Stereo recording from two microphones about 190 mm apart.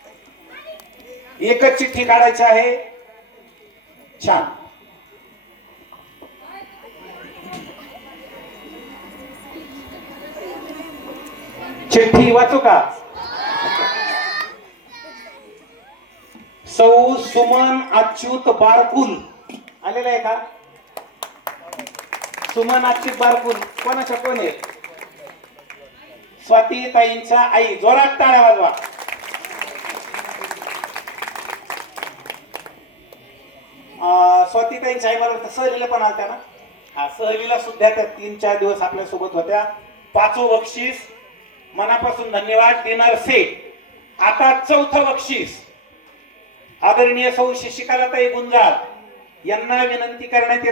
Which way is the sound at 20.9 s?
25° left (ahead or behind).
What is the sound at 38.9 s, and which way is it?
Speech, 35° left (ahead or behind).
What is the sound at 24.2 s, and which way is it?
A man's voice, 5° left (ahead or behind).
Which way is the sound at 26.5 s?
40° left (ahead or behind).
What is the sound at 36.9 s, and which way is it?
Speech, 30° left (ahead or behind).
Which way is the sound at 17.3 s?
55° right (ahead or behind).